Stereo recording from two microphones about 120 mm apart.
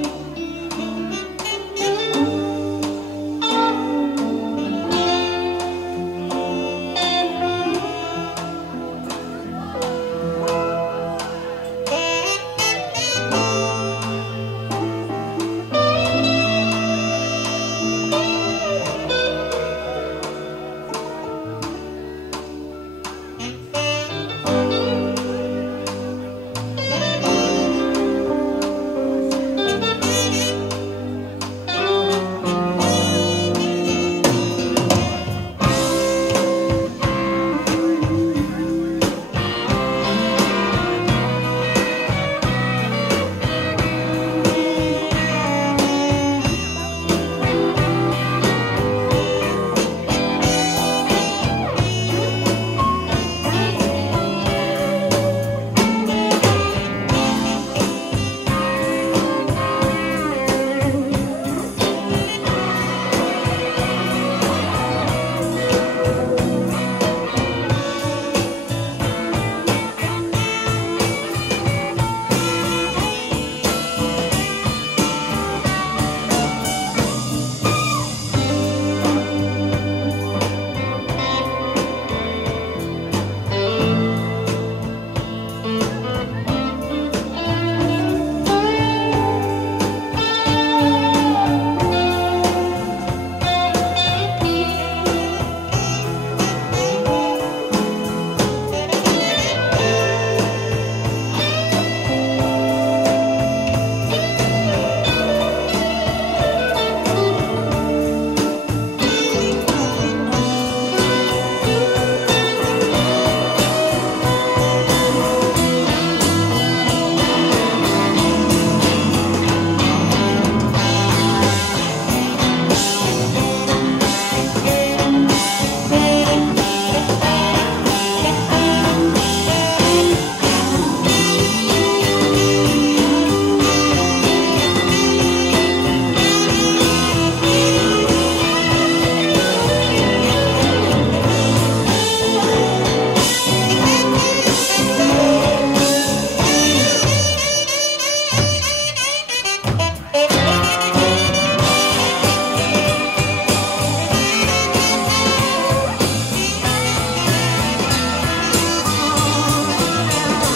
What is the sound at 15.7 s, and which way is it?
Music, 55° right (ahead or behind).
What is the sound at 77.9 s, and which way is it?
Music, 55° right (ahead or behind).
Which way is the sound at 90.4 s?
55° right (ahead or behind).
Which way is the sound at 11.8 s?
30° left (ahead or behind).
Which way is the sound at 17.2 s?
30° left (ahead or behind).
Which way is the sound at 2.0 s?
60° right (ahead or behind).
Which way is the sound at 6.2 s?
25° left (ahead or behind).